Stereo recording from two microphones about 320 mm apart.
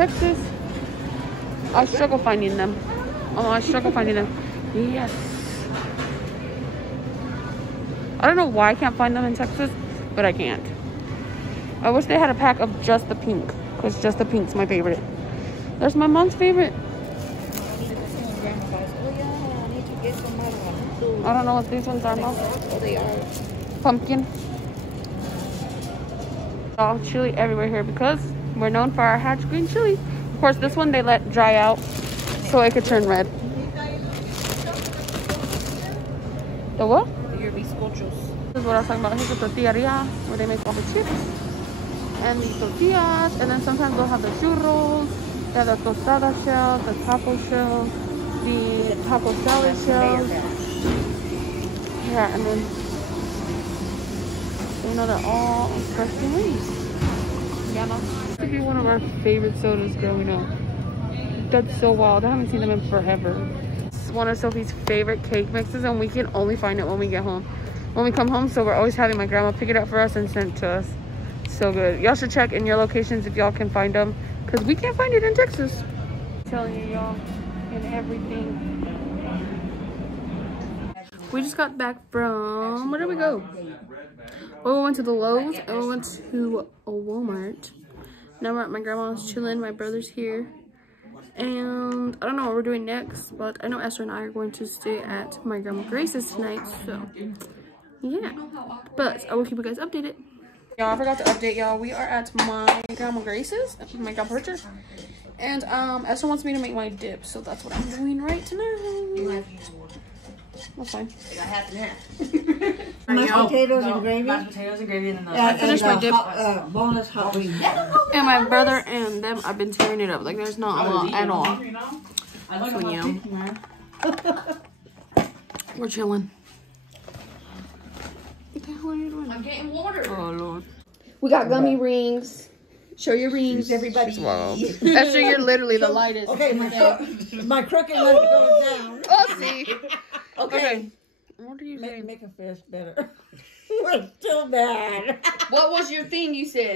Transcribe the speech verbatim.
Texas. I struggle finding them. Oh, I struggle finding them. Yes. I don't know why I can't find them in Texas, but I can't. I wish they had a pack of just the pink, because just the pink's my favorite. There's my mom's favorite. I don't know what these ones are, Mom. Oh, they are. Pumpkin. All chili everywhere here because we're known for our Hatch green chili. Of course, this one they let dry out so it could turn red. The what? Your bizcochos. This is what I was talking about. Here's the tortilleria where they make all the chips and the tortillas, and then sometimes they'll have the churros, they have the tostada shells, the taco shells, the taco salad shells. Yeah, and then you know they're all freshly made. Yeah, no. This used to be one of our favorite sodas growing up. That's so wild. I haven't seen them in forever. It's one of Sophie's favorite cake mixes, and we can only find it when we get home. When we come home, so we're always having my grandma pick it up for us and send it to us. So good. Y'all should check in your locations if y'all can find them, because we can't find it in Texas. I'm telling you, y'all, and everything. We just got back from, where did we go? Well, we went to the Lowe's and we went to a Walmart. Now we're at my grandma's chilling. My brother's here. And I don't know what we're doing next, but I know Esther and I are going to stay at my grandma Grace's tonight. So, yeah. But I will keep you guys updated. Y'all, I forgot to update y'all. We are at my grandma Grace's, my grandma Richard. And um, Esther wants me to make my dip, so that's what I'm doing right tonight. That's fine. I got half and half. Mashed potatoes no, and gravy. Mashed potatoes and gravy, and then those. Uh, I finished my dip. Hot, uh, boneless hot wings. And my brother and them, I've been tearing it up. Like there's not a lot at all. So yeah. We're chilling. What the hell are you doing? I'm getting water. Oh Lord. We got gummy rings. Show your rings, she's, everybody. She's Esther, you're literally the lightest. Okay, my, okay. My crooked leg goes down. Oh, see. Okay. okay. What do you make, make a fist better? We're still bad. What was your thing you said?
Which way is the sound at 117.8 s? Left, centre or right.
Centre.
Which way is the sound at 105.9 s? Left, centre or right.
Centre.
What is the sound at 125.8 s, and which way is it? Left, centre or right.
Speech, centre.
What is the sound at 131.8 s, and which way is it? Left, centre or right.
Speech, centre.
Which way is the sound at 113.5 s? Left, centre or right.
Right.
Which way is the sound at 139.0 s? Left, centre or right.
Centre.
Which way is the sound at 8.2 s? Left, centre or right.
Centre.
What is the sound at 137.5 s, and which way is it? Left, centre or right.
Speech, centre.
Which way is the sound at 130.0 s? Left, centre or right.
Centre.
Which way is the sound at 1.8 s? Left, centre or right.
Centre.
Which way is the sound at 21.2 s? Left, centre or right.
Centre.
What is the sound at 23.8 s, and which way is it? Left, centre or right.
A woman's voice, centre.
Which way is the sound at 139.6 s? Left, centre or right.
Left.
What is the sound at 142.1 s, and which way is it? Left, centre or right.
Speech, centre.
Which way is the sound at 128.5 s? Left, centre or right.
Centre.